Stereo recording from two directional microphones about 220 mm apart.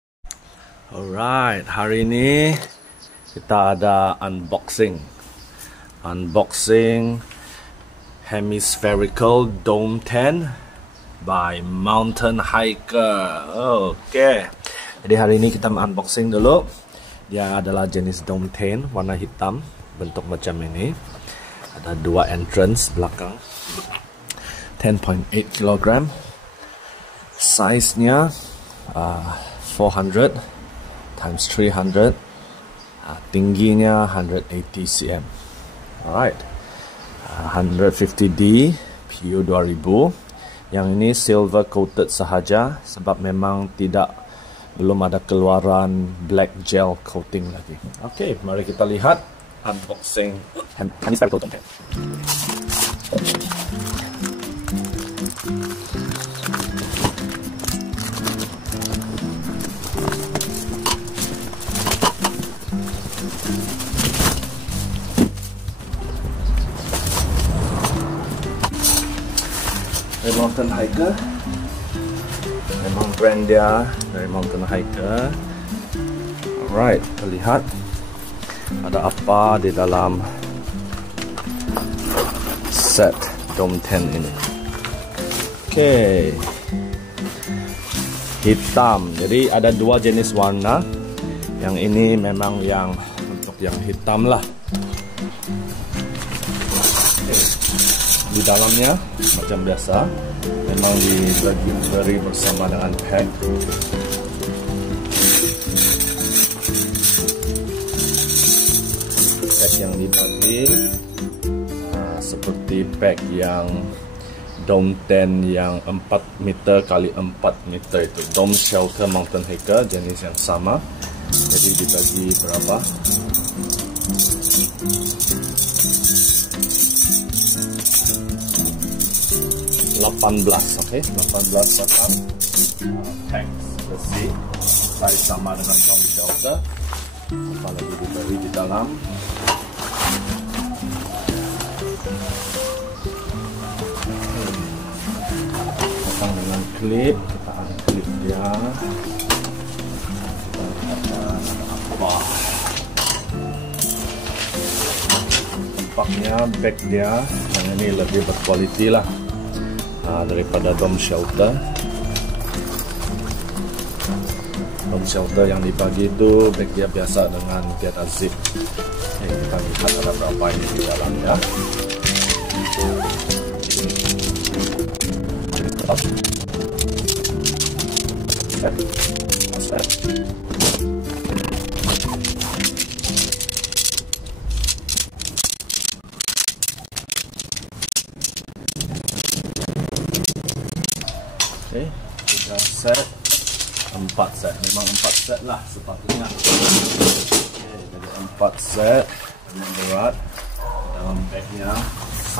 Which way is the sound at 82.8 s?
10° left (ahead or behind).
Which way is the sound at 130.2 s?
40° right (ahead or behind).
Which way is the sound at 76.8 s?
Centre (ahead or behind).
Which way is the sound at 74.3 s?
5° left (ahead or behind).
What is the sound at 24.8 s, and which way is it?
Speech, 25° left (ahead or behind).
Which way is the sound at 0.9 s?
10° right (ahead or behind).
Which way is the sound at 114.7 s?
40° right (ahead or behind).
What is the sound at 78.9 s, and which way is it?
Speech, 5° left (ahead or behind).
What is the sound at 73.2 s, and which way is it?
Speech, 15° left (ahead or behind).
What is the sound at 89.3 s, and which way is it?
Speech, 35° left (ahead or behind).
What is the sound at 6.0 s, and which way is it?
Speech, centre (ahead or behind).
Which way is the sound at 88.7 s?
15° left (ahead or behind).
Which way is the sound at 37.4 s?
15° left (ahead or behind).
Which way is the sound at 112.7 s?
40° right (ahead or behind).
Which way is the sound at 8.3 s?
Centre (ahead or behind).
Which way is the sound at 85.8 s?
25° left (ahead or behind).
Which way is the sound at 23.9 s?
20° left (ahead or behind).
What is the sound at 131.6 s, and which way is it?
Music, 10° right (ahead or behind).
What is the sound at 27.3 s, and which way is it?
Speech, 20° left (ahead or behind).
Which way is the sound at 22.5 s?
10° left (ahead or behind).